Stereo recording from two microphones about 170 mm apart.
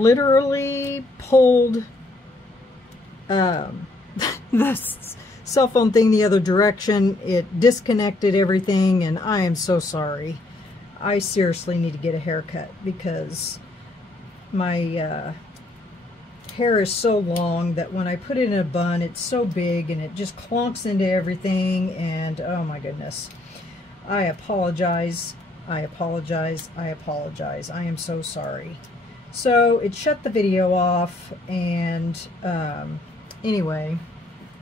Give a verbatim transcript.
literally pulled um, the cell phone thing the other direction. It disconnected everything, and I am so sorry. I seriously need to get a haircut because my uh, hair is so long that when I put it in a bun, it's so big and it just clunks into everything, and oh my goodness. I apologize. I apologize. I apologize. I am so sorry. So it shut the video off, and um, anyway,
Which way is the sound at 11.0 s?
35° left (ahead or behind).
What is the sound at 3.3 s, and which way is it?
A woman's voice, 25° left (ahead or behind).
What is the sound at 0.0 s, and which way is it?
Speech, 15° left (ahead or behind).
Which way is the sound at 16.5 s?
35° left (ahead or behind).